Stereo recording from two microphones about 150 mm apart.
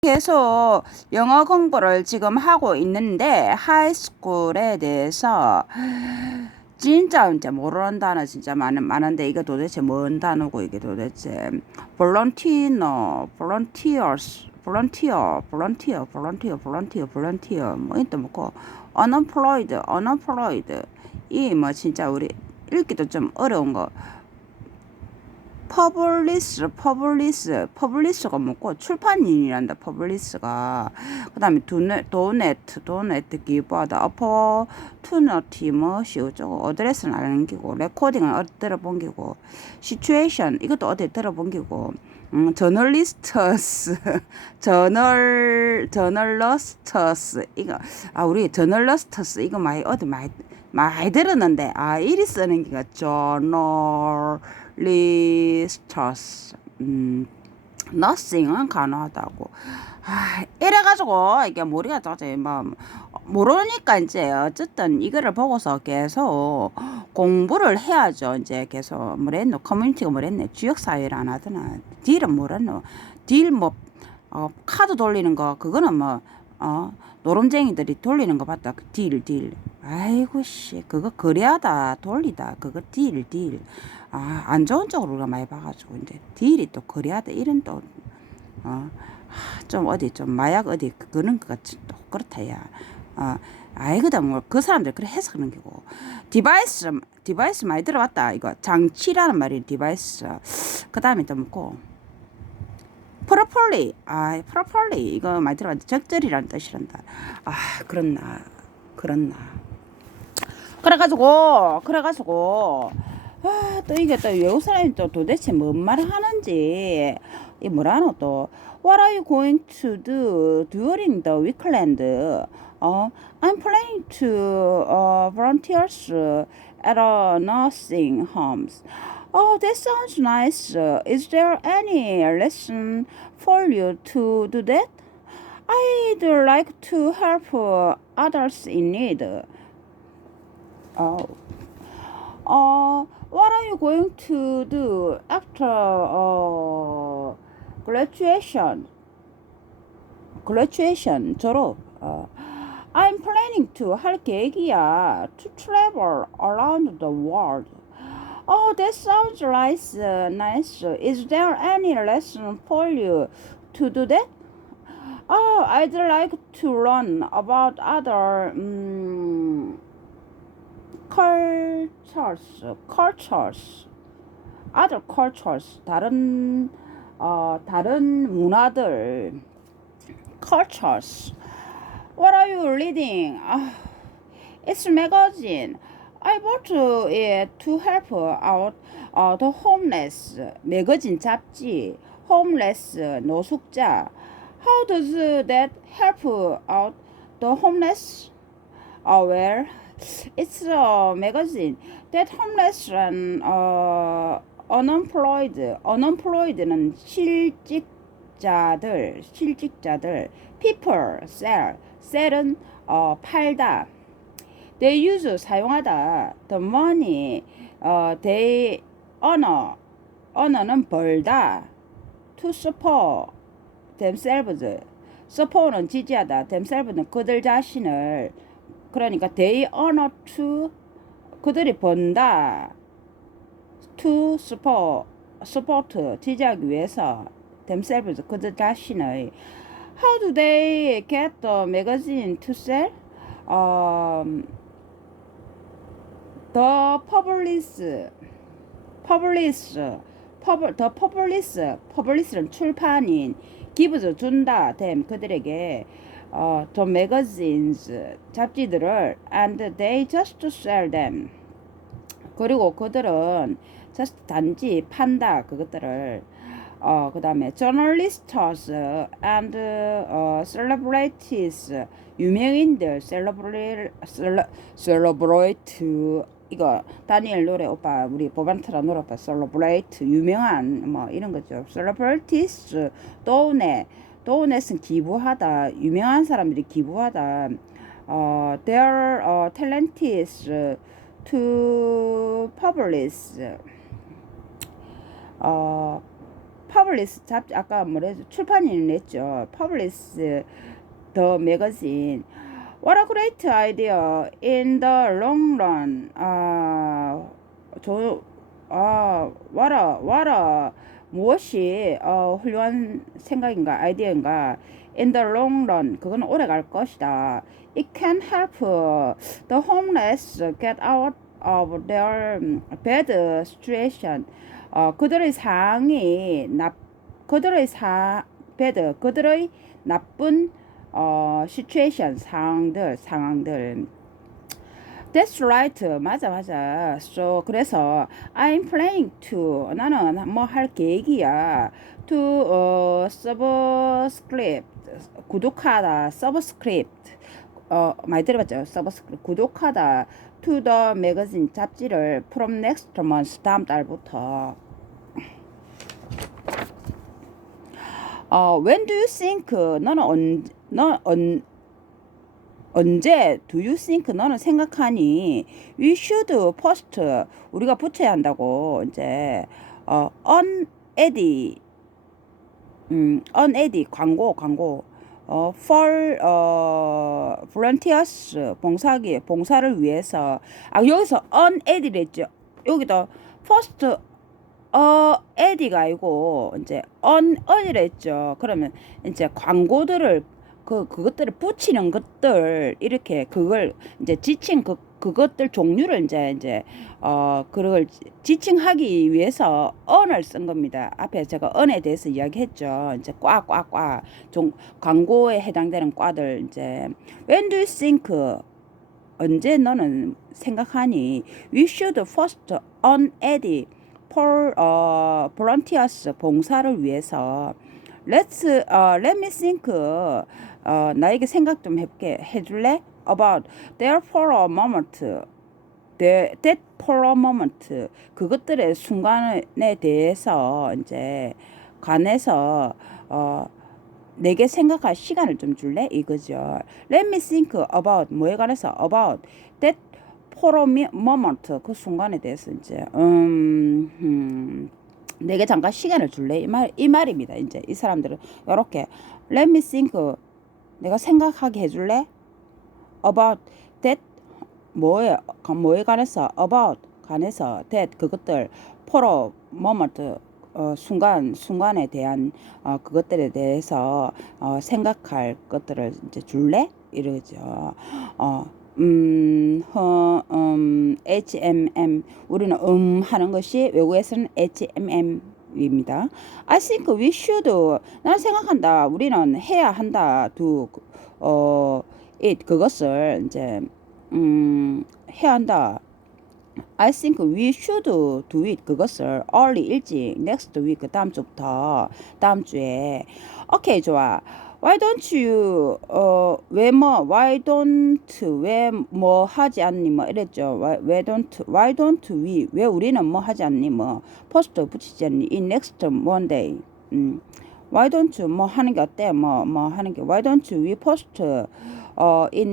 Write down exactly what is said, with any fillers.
계속 영어 공부를 지금 하고 있는데 하이스쿨에 대해서 진짜 이제 모르는 단어 진짜 많은, 많은데 이게 도대체 뭔 단어고 이게 도대체 volunteer, volunteers, volunteer, volunteer, volunteer, volunteer, volunteer 뭐 이때 뭐고 unemployed, unemployed 이 뭐 진짜 우리 읽기도 좀 어려운 거 퍼블리스, 퍼블리스, 퍼블리스가 뭐고 출판인이란다. 퍼블리스가 그 다음에 도네트, 도네트 기부하다. opportunity 뭐시 어쩌고 어드레스는 아는 기고 레코딩은 어디 들어본 기고 situation 이것도 어디 들어본 기고 음, 저널리스트스, 저널, 저널러스트스 이거 아 우리 저널러스트스 이거 많이 어디 많이 많이 들었는데 아 이리 쓰는 기가 저널 리스터스 음, nothing은 가능하다고 아, 이래가지고 이게 머리가 도저히 뭐 모르니까 이제 어쨌든 이거를 보고서 계속 공부를 해야죠. 이제 계속 뭐랬노 커뮤니티가 뭐랬네 지역사회를 안 하더나 딜은 뭐랬노 딜 뭐 어, 카드 돌리는 거 그거는 뭐 어, 노름쟁이들이 돌리는 거 봤다. 딜, 딜. 아이고, 씨. 그거 거래하다, 돌리다. 그거 딜, 딜. 아, 안 좋은 쪽으로 우리가 많이 봐가지고, 이제 딜이 또 거래하다. 이런 또, 어, 좀 어디, 좀 마약 어디, 그런 거 같이 또 그렇다, 야. 어, 아이고다, 뭐, 그 사람들 그래 해석하는 거고. 디바이스, 디바이스 많이 들어봤다. 이거 장치라는 말이 디바이스. 그 다음에 또 뭐고. properly, 아, properly 이거 많이 들어봤는데 적절히라는 뜻이란다. 아, 그렇나, 그렇나. 그래가지고, 그래가지고, 아, 또 이게 또 외국 사람이 또 도대체 뭔 말을 하는지, 이 뭐라노 또, What are you going to do during the weekend? 어, I'm planning to uh, volunteers at a nursing homes. Oh, that sounds nice. Uh, is there any lesson for you to do that? I'd like to help uh, others in need. Oh. Uh, what are you going to do after uh, graduation? Graduation, 졸업. Uh, I'm planning to 할 계획이야. To travel around the world. Oh, that sounds nice. Uh, nice. Is there any lesson for you to do that? Oh, I'd like to learn about other um, cultures. Cultures. Other cultures. 다른 어 다른 문화들. Cultures. What are you reading? Uh, it's a magazine. I bought it to help out uh, the homeless. 매거진 잡지. Homeless. 노숙자. How does that help out the homeless? Uh, well, it's a magazine that homeless and uh, unemployed. Unemployed는 실직자들. 실직자들. People sell. sell은 어, 팔다. They use 사용하다. The money uh, they earn. earn는 벌다. To support themselves. support는 지지하다. themselves는 그들 자신을. 그러니까 they earn to 그들이 번다. To support support 지지하기 위해서 themselves 그들 자신을. How do they get the magazine to sell? Um, The publish, publish, pub, the publish, publish는 출판인, gives 준다, them 그들에게 uh, the magazines 잡지들을 and they just sell them. 그리고 그들은 단지 판다 그것들을 어, 그 다음에 journalists and uh, celebrities 유명인들 celebrate celebrate 이거 다니엘 노래 오빠 우리 보반트라 노래 오빠 celebrate 유명한 뭐 이런 거죠. celebrities donate donat은 기부하다 유명한 사람들이 기부하다. 어, their uh, talents to publish 어 publish 잡지 아까 뭐랬죠 출판인을 냈죠. publish the magazine. What a great idea in the long run. 아, 저, 아, what a, what a, 무엇이 어, 훌륭한 생각인가, 아이디어인가. In the long run, 그건 오래 갈 것이다. It can help the homeless get out of their bad situation. 어, 그들의 상황이 나, 그들의 사, bad, 그들의 나쁜 어, situation, 상황들, 상황들. That's right. 맞아, 맞아. So, 그래서, I'm planning to, 나는 뭐 할 계획이야. To, 어, subscribe, 구독하다, subscribe. 어, 많이 들어봤죠? subscribe, 구독하다. To the magazine, 잡지를 from next month, 다음 달부터. 어, when do you think, 너는 언, 너 언, 언제 do you think 너는 생각하니 we should post 우리가 붙여야 한다고 이제 어 on ad 음 on ad 광고 광고 어 for 어 volunteers 봉사기 봉사를 위해서 아 여기서 on ad랬죠. 여기도 post 어, ad가 아니고 이제 on on이랬죠. 그러면 이제 광고들을 그 그것들을 붙이는 것들 이렇게 그걸 이제 지칭 그 그것들 종류를 이제 이제 어 그걸 지칭하기 위해서 on을 쓴 겁니다. 앞에 제가 on에 대해서 이야기했죠. 이제 과 과 과 종 광고에 해당되는 과들 이제 when do you think 언제 너는 생각하니 we should first on ad for uh, volunteers 봉사를 위해서 let's uh, let me think 어, 나에게 생각 좀 해볼게 해줄래 about there for a moment that for a moment 그것들의 순간에 대해서 이제 관해서 어, 내게 생각할 시간을 좀 줄래 이거죠. let me think about 뭐에 관해서 about that for a moment 그 순간에 대해서 이제 음, 음 내게 잠깐 시간을 줄래 이 말 이 말입니다. 이제 이 사람들은 이렇게 let me think 내가 생각하게 해줄래 about that 뭐에 뭐에 관해서 about 관해서 that 그것들 for a moment 어, 순간 순간에 대한 어, 그것들에 대해서 어, 생각할 것들을 이제 줄래 이러죠. 어. 음, 허, 음, 에이치엠엠 우리는 음 하는 것이 외국에서는 에이치엠엠입니다. I think we should 나는 생각한다. 우리는 해야 한다. do 어 it 그것을 이제 음 해야 한다. I think we should do it 그것을 early 일찍 next week 다음 주부터 다음 주에 오케이 좋아. Why don't you 어 왜 뭐 why don't 왜 뭐 하지 않니 뭐 이랬죠. Why, why don't why don't we 왜 우리는 뭐 하지 않니 뭐 post 붙이지 않니 in next Monday. 음. Why don't you 뭐 하는 게 어때 뭐 뭐 하는 게 Why don't we post 어 in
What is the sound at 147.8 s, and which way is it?
Speech, 65° right (ahead or behind).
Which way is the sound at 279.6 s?
60° right (ahead or behind).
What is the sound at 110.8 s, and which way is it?
Speech, 15° right (ahead or behind).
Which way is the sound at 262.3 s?
65° right (ahead or behind).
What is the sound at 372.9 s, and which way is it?
Speech, 50° right (ahead or behind).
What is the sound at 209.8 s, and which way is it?
Speech, 60° right (ahead or behind).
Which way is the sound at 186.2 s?
60° right (ahead or behind).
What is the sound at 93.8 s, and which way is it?
A woman's voice, 35° right (ahead or behind).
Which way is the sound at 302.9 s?
65° right (ahead or behind).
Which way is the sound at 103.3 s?
35° right (ahead or behind).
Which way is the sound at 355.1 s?
50° right (ahead or behind).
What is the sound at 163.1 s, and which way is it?
Speech, 55° right (ahead or behind).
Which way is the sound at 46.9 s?
25° right (ahead or behind).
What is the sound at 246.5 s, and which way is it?
A woman's voice, 65° right (ahead or behind).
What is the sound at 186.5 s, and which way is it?
Speech, 60° right (ahead or behind).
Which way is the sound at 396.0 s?
55° right (ahead or behind).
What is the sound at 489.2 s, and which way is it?
Speech, 50° right (ahead or behind).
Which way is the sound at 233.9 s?
60° right (ahead or behind).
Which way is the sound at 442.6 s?
55° right (ahead or behind).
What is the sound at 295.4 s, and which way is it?
Speech, 60° right (ahead or behind).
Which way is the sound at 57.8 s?
25° right (ahead or behind).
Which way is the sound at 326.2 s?
65° right (ahead or behind).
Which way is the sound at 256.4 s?
65° right (ahead or behind).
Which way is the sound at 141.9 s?
55° right (ahead or behind).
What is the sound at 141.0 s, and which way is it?
Speech, 60° right (ahead or behind).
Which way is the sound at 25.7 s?
20° right (ahead or behind).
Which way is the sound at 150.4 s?
60° right (ahead or behind).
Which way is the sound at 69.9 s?
30° right (ahead or behind).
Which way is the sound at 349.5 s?
65° right (ahead or behind).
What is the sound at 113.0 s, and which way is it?
Speech, 60° right (ahead or behind).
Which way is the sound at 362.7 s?
55° right (ahead or behind).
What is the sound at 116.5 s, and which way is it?
Speech, 60° right (ahead or behind).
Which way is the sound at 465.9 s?
50° right (ahead or behind).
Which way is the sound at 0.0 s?
25° right (ahead or behind).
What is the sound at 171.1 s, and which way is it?
Speech, 60° right (ahead or behind).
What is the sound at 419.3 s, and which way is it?
A woman's voice, 60° right (ahead or behind).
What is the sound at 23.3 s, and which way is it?
A woman's voice, 20° right (ahead or behind).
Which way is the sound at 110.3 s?
20° right (ahead or behind).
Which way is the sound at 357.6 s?
55° right (ahead or behind).